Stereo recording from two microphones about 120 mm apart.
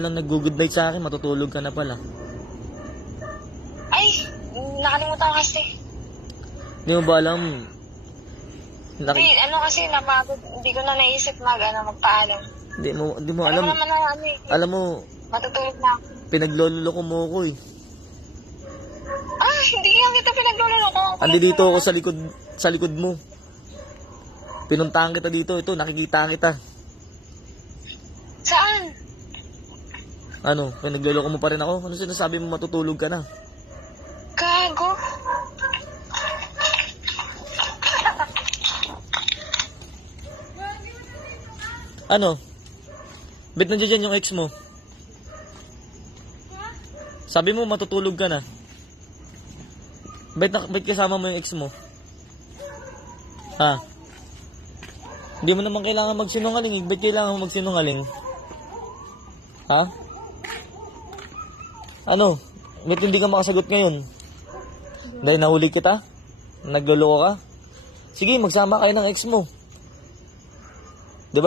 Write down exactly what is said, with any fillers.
lang nag-goodbye sa akin, matutulog ka na pala. Ay, nakalimutan ko kasi. Hindi mo ba alam? Naki... Hindi, ano kasi, napagod. Hindi ko na naisip mag, ano, magpaalam. Hindi mo, hindi mo alam. Alam mo naman na, ano, eh. Alam mo, matutulog na ako. Pinagloloko mo ko eh. Ah, hindi nga kita pinagloloko. Andi dito ako sa likod, sa likod mo. Pinuntahan kita dito, ito, nakikita kita. Saan? Ano, pinagloloko mo pa rin ako? Ano sinasabi mo matutulog ka na? Gago. Ano? Ba't nandiyan yung ex mo? Sabi mo matutulog ka na. Ba't, ba't kasama mo yung ex mo? Ha? Hindi mo naman kailangan magsinungaling. Ba't kailangan mo magsinungaling? Ha? Ano? Ba't hindi ka makasagot ngayon? Dahil nahuli kita? Nagloloko ka? Sige, magsama kayo ng ex mo.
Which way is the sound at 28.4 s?
30° right (ahead or behind).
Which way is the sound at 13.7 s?
30° right (ahead or behind).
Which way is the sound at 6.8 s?
35° left (ahead or behind).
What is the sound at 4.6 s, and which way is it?
A woman's voice, 25° right (ahead or behind).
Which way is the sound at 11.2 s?
25° right (ahead or behind).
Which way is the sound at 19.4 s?
30° right (ahead or behind).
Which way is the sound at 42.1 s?
45° left (ahead or behind).